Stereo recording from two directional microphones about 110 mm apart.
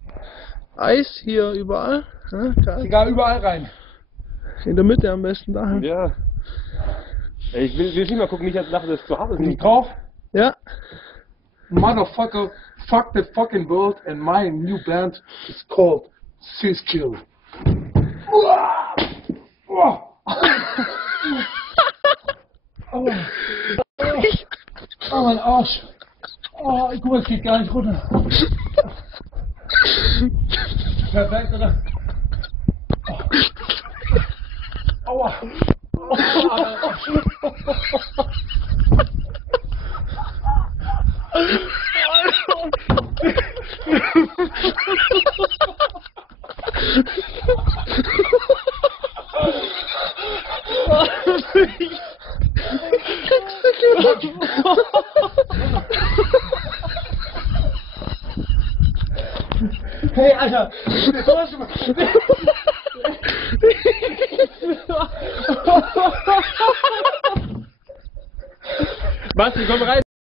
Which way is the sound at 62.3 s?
40° left (ahead or behind).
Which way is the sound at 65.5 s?
25° right (ahead or behind).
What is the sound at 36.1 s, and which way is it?
Snicker, 25° left (ahead or behind).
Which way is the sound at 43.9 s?
Centre (ahead or behind).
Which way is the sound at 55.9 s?
30° left (ahead or behind).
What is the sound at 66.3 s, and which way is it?
Snicker, 15° left (ahead or behind).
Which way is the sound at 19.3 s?
5° left (ahead or behind).